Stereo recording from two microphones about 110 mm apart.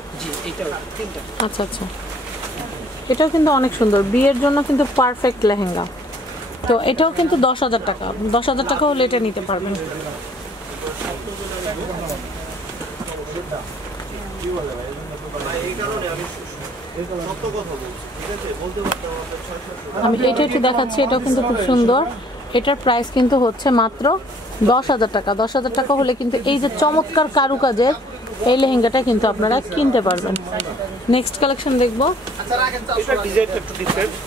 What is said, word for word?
জি এটা তিনটা আচ্ছা আচ্ছা এটাও কিন্তু অনেক সুন্দর বিয়ের জন্য কিন্তু পারফেক্ট লেহেঙ্গা তো এটাও কিন্তু দশ হাজার টাকা দশ হাজার টাকা হলে এটা নিতে পারবেন আমি এটা একটু দেখাচ্ছি এটাও কিন্তু খুব সুন্দর এটার প্রাইস কিন্তু হচ্ছে মাত্র দশ হাজার টাকা দশ হাজার টাকা হলে কিন্তু এই যে চমৎকার কারুকাজের এই লেহেঙ্গাটা কিন্তু আপনারা কিনতে পারবেন নেক্সট কালেকশন দেখবো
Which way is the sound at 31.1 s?
55° left (ahead or behind).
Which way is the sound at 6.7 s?
55° left (ahead or behind).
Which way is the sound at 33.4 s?
15° right (ahead or behind).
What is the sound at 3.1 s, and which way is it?
Speech, 35° left (ahead or behind).